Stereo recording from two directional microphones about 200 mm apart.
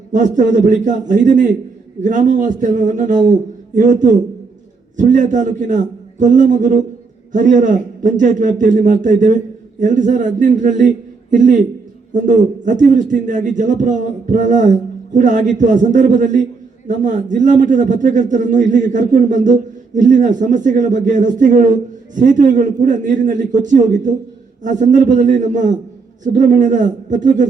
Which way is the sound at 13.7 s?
40° right (ahead or behind).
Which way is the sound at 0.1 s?
40° right (ahead or behind).